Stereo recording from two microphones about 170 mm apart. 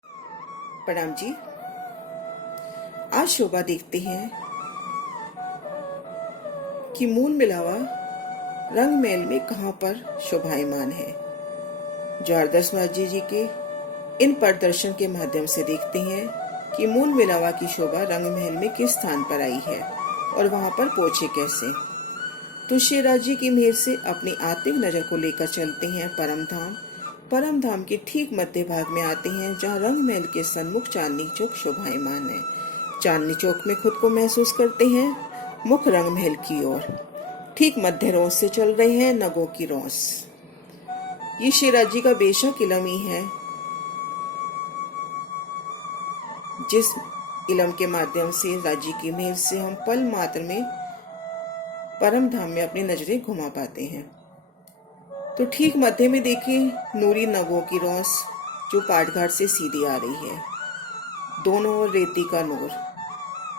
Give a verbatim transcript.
प्रणाम जी। आज शोभा देखते हैं कि मूल मिलावा रंग मैल में कहां पर शोभायमान है। जो आदर्श माजी जी के इन प्रदर्शन के माध्यम से देखते हैं कि मूल मिलावा की शोभा रंग महल में किस स्थान पर आई है और वहां पर पहुंचे कैसे। तुलसीराज जी की मेहर से अपनी आत्मिक नजर को लेकर चलते हैं परम धाम। परम धाम के ठीक मध्य भाग में आते हैं, जहां रंग महल के सन्मुख चांदनी चौक शोभायमान है। चांदनी चौक में खुद को महसूस करते हैं मुख रंग महल की ओर। ठीक मध्य रोज से चल रहे हैं नगों की रोस। ये शेराज जी का बेशक इलम ही है, जिस इलम के माध्यम से राजी की मेहर से हम पल मात्र में परम धाम में अपनी नजरें घुमा पाते हैं। तो ठीक मध्य में देखें नूरी नगों की रोस जो पाटघाट से सीधी आ रही है। दोनों ओर रेती का नूर।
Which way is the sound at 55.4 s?
55° left (ahead or behind).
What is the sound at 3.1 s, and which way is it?
Speech, 50° left (ahead or behind).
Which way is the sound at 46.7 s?
55° left (ahead or behind).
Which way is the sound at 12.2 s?
55° left (ahead or behind).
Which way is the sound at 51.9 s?
55° left (ahead or behind).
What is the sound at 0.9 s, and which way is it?
Speech, 55° left (ahead or behind).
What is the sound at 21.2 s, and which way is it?
A woman's voice, 50° left (ahead or behind).